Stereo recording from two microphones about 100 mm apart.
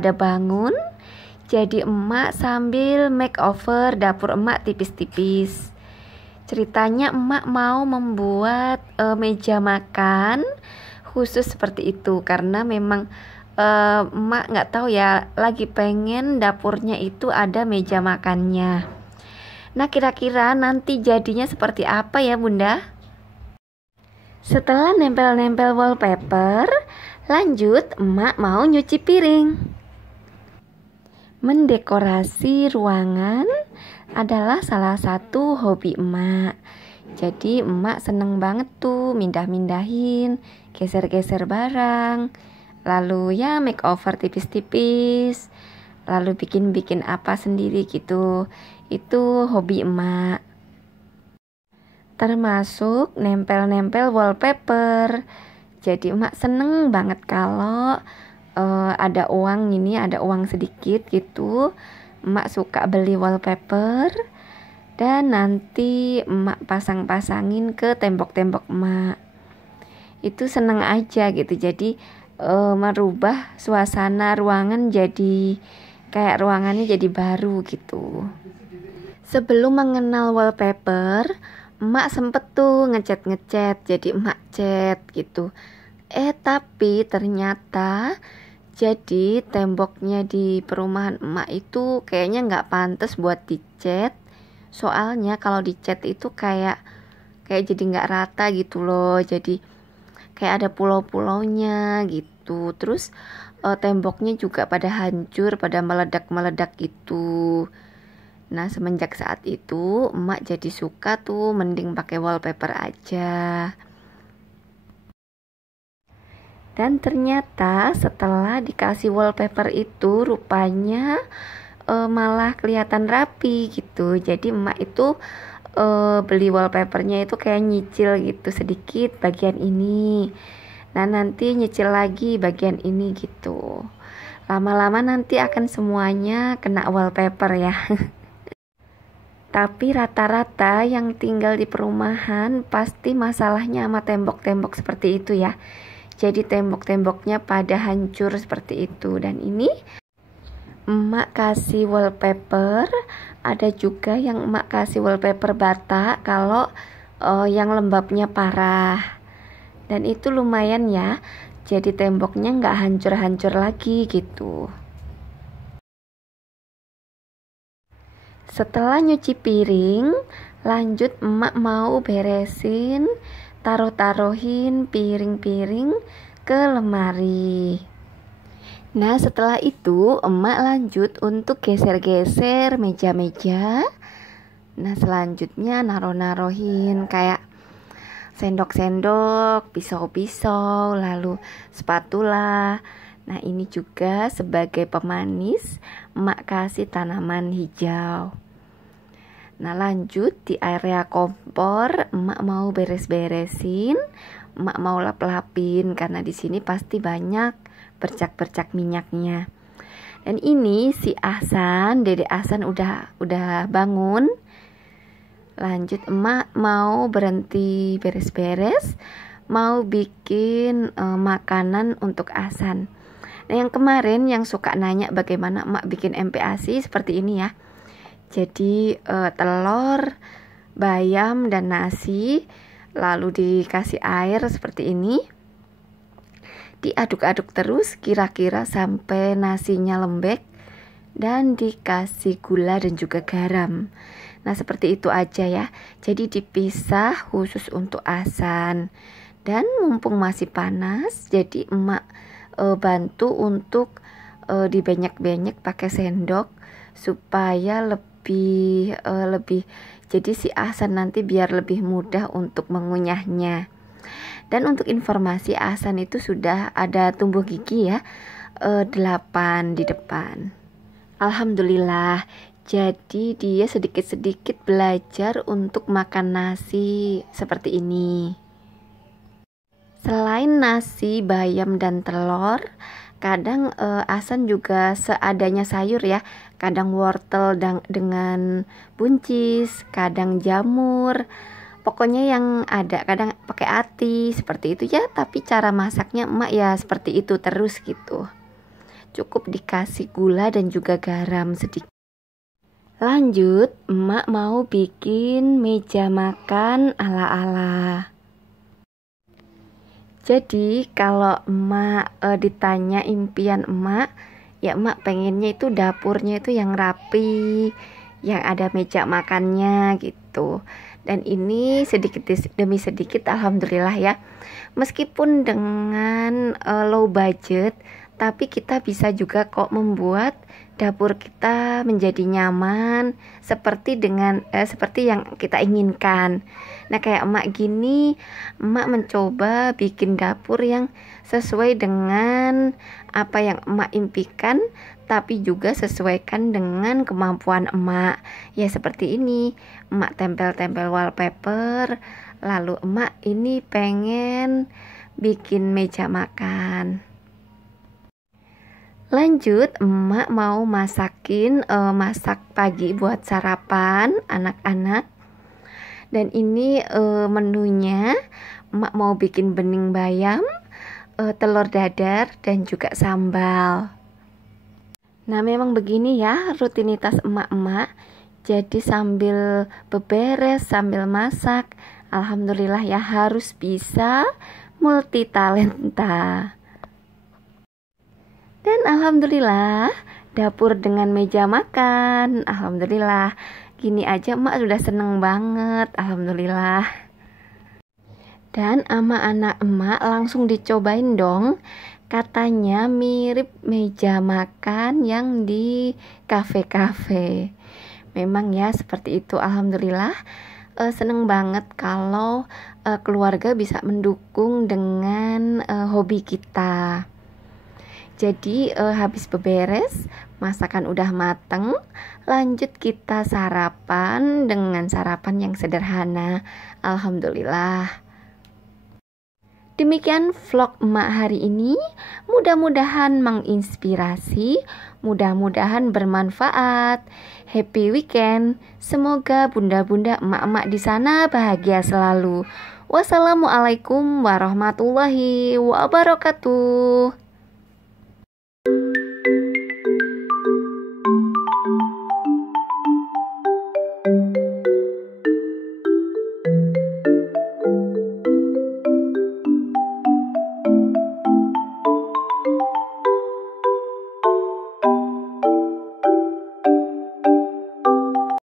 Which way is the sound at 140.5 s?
15° right (ahead or behind).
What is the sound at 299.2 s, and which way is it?
Speech, 15° left (ahead or behind).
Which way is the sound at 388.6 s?
20° right (ahead or behind).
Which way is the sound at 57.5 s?
5° right (ahead or behind).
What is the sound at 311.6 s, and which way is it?
A woman's voice, 20° right (ahead or behind).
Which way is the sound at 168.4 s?
20° right (ahead or behind).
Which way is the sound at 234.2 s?
5° right (ahead or behind).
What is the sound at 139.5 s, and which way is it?
A woman's voice, 15° right (ahead or behind).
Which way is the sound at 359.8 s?
15° left (ahead or behind).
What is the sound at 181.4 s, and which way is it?
Speech, 35° right (ahead or behind).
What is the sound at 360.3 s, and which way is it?
A woman's voice, 5° right (ahead or behind).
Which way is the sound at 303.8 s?
Centre (ahead or behind).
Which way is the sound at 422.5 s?
10° right (ahead or behind).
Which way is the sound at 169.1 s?
10° right (ahead or behind).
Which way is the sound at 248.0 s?
5° right (ahead or behind).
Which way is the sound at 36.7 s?
10° right (ahead or behind).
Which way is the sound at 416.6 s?
20° right (ahead or behind).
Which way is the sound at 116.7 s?
20° right (ahead or behind).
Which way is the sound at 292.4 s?
35° left (ahead or behind).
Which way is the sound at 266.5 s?
5° left (ahead or behind).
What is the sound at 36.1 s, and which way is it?
Speech, 20° right (ahead or behind).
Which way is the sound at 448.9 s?
Centre (ahead or behind).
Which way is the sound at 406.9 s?
5° right (ahead or behind).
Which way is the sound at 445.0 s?
5° right (ahead or behind).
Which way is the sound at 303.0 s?
20° right (ahead or behind).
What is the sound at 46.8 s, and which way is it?
A woman's voice, 5° right (ahead or behind).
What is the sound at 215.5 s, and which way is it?
A woman's voice, 5° right (ahead or behind).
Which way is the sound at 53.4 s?
20° right (ahead or behind).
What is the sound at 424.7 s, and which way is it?
Speech, 10° right (ahead or behind).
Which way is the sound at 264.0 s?
5° left (ahead or behind).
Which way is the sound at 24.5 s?
20° right (ahead or behind).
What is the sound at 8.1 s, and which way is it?
Mantra, 10° left (ahead or behind).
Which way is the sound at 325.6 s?
20° left (ahead or behind).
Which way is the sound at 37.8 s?
5° right (ahead or behind).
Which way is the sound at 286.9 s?
15° left (ahead or behind).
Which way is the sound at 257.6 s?
5° left (ahead or behind).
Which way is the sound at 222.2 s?
15° right (ahead or behind).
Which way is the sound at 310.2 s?
15° right (ahead or behind).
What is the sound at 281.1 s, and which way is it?
Speech, 5° left (ahead or behind).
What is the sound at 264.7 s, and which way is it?
Speech, 15° left (ahead or behind).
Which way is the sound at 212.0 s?
Centre (ahead or behind).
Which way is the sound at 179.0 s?
40° right (ahead or behind).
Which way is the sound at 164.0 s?
10° right (ahead or behind).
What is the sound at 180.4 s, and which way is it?
Speech, 35° right (ahead or behind).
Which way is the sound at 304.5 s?
10° right (ahead or behind).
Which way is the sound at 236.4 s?
5° right (ahead or behind).